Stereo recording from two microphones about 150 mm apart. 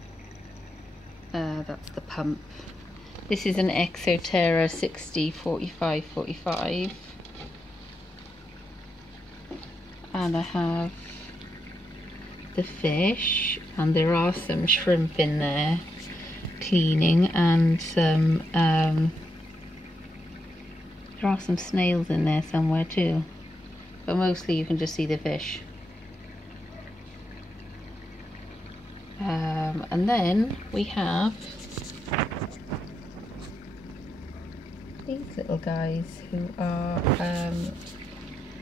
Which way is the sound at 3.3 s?
5° left (ahead or behind).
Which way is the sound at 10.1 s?
5° left (ahead or behind).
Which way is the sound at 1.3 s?
Centre (ahead or behind).